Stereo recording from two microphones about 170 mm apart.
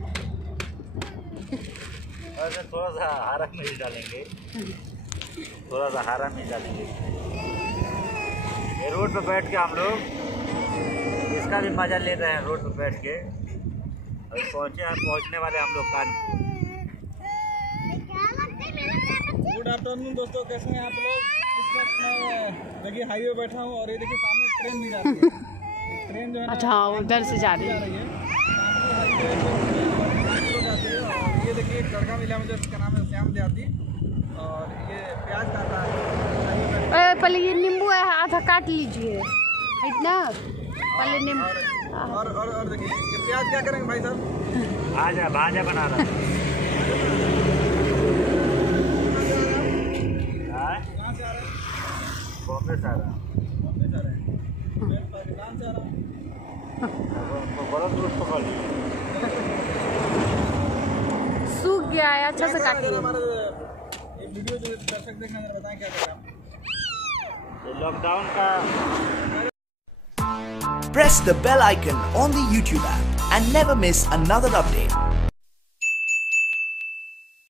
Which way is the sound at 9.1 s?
15° left (ahead or behind).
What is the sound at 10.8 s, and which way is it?
Music, 55° right (ahead or behind).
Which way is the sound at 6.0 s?
20° left (ahead or behind).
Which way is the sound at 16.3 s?
40° right (ahead or behind).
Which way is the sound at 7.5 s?
55° right (ahead or behind).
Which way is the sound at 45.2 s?
55° left (ahead or behind).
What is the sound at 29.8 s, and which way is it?
Vehicle, 35° right (ahead or behind).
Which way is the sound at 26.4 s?
35° left (ahead or behind).